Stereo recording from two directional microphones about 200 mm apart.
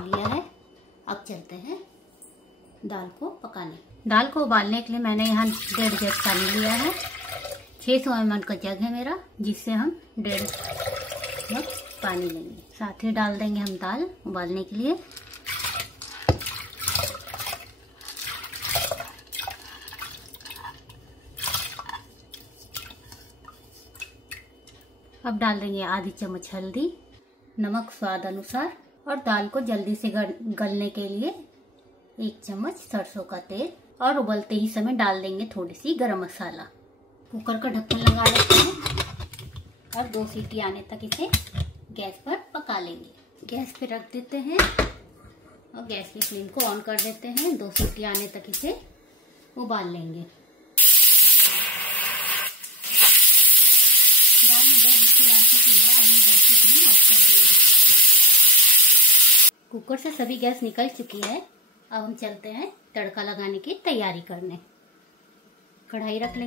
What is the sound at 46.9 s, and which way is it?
A woman's voice, 45° left (ahead or behind).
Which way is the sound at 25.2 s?
10° left (ahead or behind).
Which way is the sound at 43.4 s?
45° left (ahead or behind).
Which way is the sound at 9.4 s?
10° left (ahead or behind).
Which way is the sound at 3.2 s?
20° left (ahead or behind).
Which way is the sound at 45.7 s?
50° left (ahead or behind).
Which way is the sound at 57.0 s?
10° left (ahead or behind).